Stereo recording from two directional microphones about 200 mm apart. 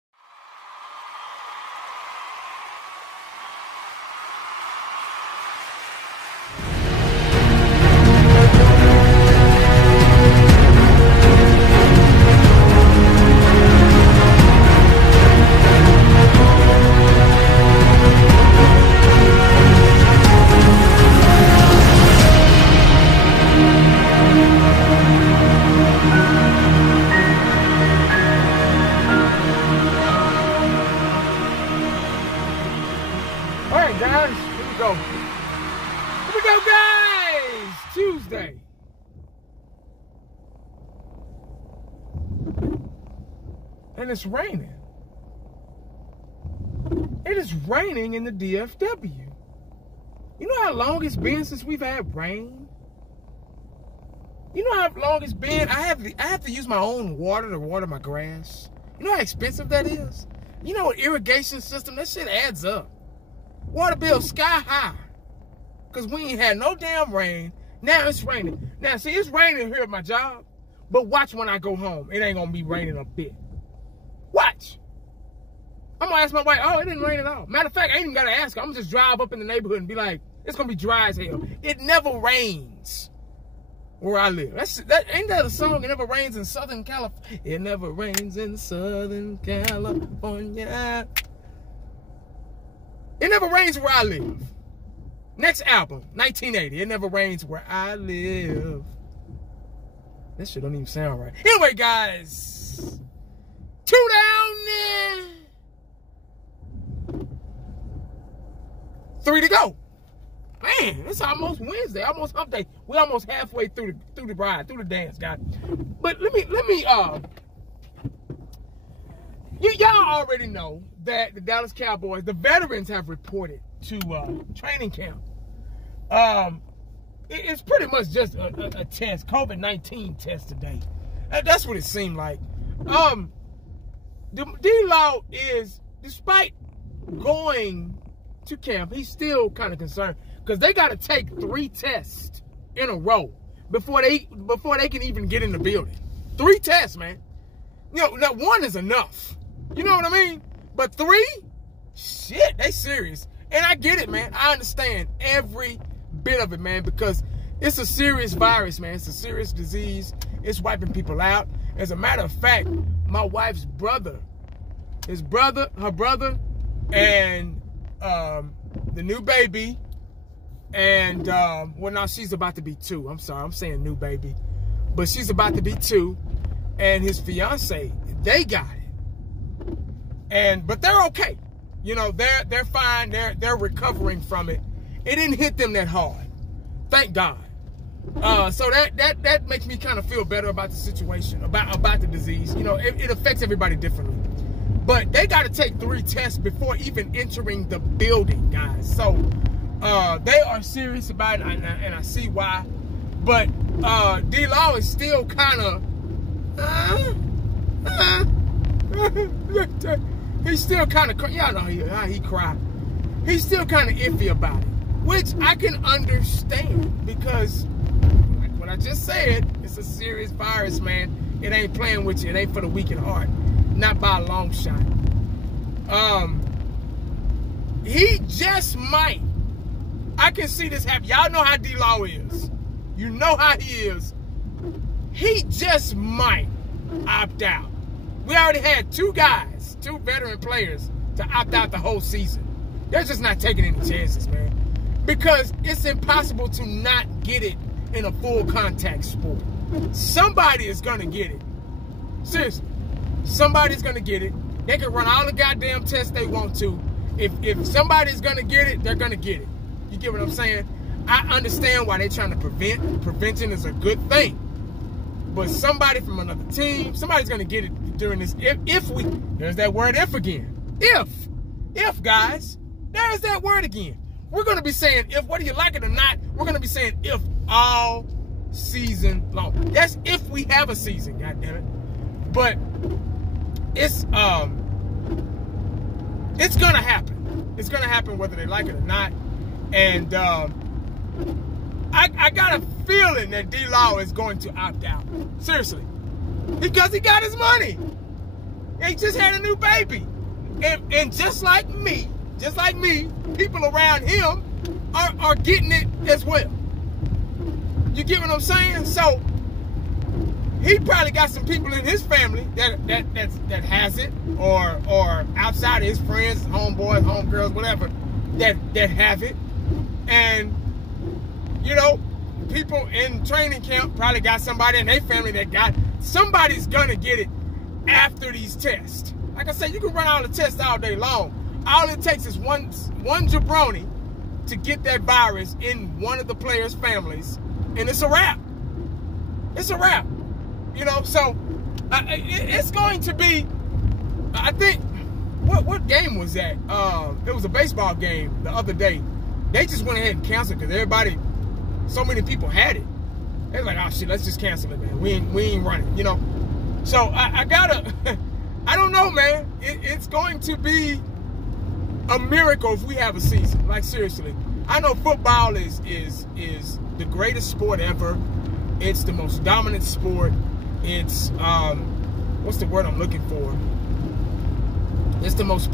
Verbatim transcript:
Guys, here we go. Here we go, guys! Tuesday. And it's raining. It is raining in the D F W. You know how long it's been since we've had rain? You know how long it's been? I have to, I have to use my own water to water my grass. You know how expensive that is? You know, an irrigation system, that shit adds up. Water bill sky high. Because we ain't had no damn rain. Now it's raining. Now, see, it's raining here at my job. But watch when I go home. It ain't going to be raining a bit. Watch. I'm going to ask my wife, oh, it didn't rain at all. Matter of fact, I ain't even got to ask her. I'm going to just drive up in the neighborhood and be like, it's going to be dry as hell. It never rains where I live. That's, that, ain't that a song? It never rains in Southern California. It never rains in Southern California. It never rains where I live. Next album, nineteen eighty. It never rains where I live. That shit don't even sound right. Anyway, guys. Two down. Three to go. Man, it's almost Wednesday, almost hump day. We're almost halfway through the through the ride, through the dance, guys. But let me let me uh you y'all already know that the Dallas Cowboys, the veterans, have reported to uh, training camp. Um, it, it's pretty much just a, a, a test, COVID nineteen test today. Uh, that's what it seemed like. Um, D-Law is, despite going to camp, he's still kind of concerned because they got to take three tests in a row before they before they can even get in the building. Three tests, man. You know, that one is enough. You know what I mean? But three? Shit, they serious. And I get it, man. I understand every bit of it, man, because it's a serious virus, man. It's a serious disease. It's wiping people out. As a matter of fact, my wife's brother, his brother, her brother, and um, the new baby, and, um, well, now she's about to be two. I'm sorry, I'm saying new baby. But she's about to be two, and his fiance, they got it. And but they're okay, you know. They're they're fine. They're they're recovering from it. It didn't hit them that hard, thank God. Uh, so that that that makes me kind of feel better about the situation, about about the disease. You know, it, it affects everybody differently. But they got to take three tests before even entering the building, guys. So uh, they are serious about it, and I, and I see why. But uh, D-Law is still kind of, uh, uh, he's still kind of, y'all know he, how he cried. He's still kind of iffy about it, which I can understand because, like what I just said, it's a serious virus, man. It ain't playing with you. It ain't for the weak at heart. Not by a long shot. Um, he just might. I can see this happen. Y'all know how D-Law is. You know how he is. He just might opt out. We already had two guys, two veteran players, to opt out the whole season. They're just not taking any chances, man. Because it's impossible to not get it in a full contact sport. Somebody is going to get it. Seriously. Somebody's going to get it. They can run all the goddamn tests they want to. If, if somebody's going to get it, they're going to get it. You get what I'm saying? I understand why they're trying to prevent. Prevention is a good thing. But somebody from another team, somebody's going to get it during this. If, if we, there's that word if again. If. If, guys. There's that word again. We're going to be saying if, whether you like it or not, we're going to be saying if all season long. That's if we have a season, goddammit. But it's um it's gonna happen. It's gonna happen whether they like it or not. And um I, I got a feeling that D-Law is going to opt out. Seriously. Because he got his money. He just had a new baby. And, and just like me, just like me, people around him are, are getting it as well. You get what I'm saying? So he probably got some people in his family that that that, that has it, or or outside of his friends, homeboys, homegirls, whatever, that that have it. And you know, people in training camp probably got somebody in their family that got. Somebody's gonna get it after these tests. Like I said, you can run all the tests all day long. All it takes is one one jabroni to get that virus in one of the players' families, and it's a wrap. It's a wrap. You know, so uh, it, it's going to be, I think, what what game was that? Uh, it was a baseball game the other day. They just went ahead and canceled because everybody, so many people had it. They were like, oh shit, let's just cancel it, man. We ain't, we ain't running, you know. So I, I gotta, I don't know, man. It, it's going to be a miracle if we have a season. Like seriously, I know football is is is the greatest sport ever. It's the most dominant sport. It's, um, what's the word I'm looking for? It's the most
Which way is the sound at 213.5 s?
15° left (ahead or behind).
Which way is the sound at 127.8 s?
25° left (ahead or behind).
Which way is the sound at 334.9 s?
20° left (ahead or behind).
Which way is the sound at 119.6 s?
25° left (ahead or behind).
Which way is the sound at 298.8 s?
20° left (ahead or behind).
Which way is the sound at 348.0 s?
20° left (ahead or behind).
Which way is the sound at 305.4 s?
15° left (ahead or behind).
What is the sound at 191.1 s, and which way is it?
Speech, 20° left (ahead or behind).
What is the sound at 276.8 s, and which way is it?
Speech, 25° left (ahead or behind).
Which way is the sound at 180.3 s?
20° left (ahead or behind).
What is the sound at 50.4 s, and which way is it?
Speech, 15° left (ahead or behind).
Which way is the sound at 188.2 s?
20° left (ahead or behind).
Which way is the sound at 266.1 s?
20° left (ahead or behind).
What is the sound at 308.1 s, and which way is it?
Speech, 20° left (ahead or behind).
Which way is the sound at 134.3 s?
20° left (ahead or behind).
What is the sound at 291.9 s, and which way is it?
Speech, 20° left (ahead or behind).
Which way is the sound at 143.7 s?
20° left (ahead or behind).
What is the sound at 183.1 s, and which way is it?
Speech, 20° left (ahead or behind).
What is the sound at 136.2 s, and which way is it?
A man's voice, 20° left (ahead or behind).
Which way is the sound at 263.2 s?
20° left (ahead or behind).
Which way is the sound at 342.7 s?
40° left (ahead or behind).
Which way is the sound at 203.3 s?
30° left (ahead or behind).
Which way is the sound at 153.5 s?
20° left (ahead or behind).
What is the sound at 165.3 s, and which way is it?
Speech, 15° left (ahead or behind).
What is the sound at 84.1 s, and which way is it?
Speech, 20° left (ahead or behind).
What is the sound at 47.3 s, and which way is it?
A man's voice, 20° left (ahead or behind).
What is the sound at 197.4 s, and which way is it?
Speech, 20° left (ahead or behind).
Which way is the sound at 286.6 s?
20° left (ahead or behind).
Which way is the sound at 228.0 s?
20° left (ahead or behind).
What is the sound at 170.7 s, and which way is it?
Speech, 20° left (ahead or behind).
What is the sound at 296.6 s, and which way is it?
Speech, 25° left (ahead or behind).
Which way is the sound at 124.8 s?
20° left (ahead or behind).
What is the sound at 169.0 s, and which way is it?
Speech, 25° left (ahead or behind).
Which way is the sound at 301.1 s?
30° left (ahead or behind).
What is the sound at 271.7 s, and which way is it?
Speech, 25° left (ahead or behind).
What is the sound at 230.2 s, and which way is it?
Speech, 20° left (ahead or behind).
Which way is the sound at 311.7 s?
20° left (ahead or behind).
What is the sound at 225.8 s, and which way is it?
Speech, 20° left (ahead or behind).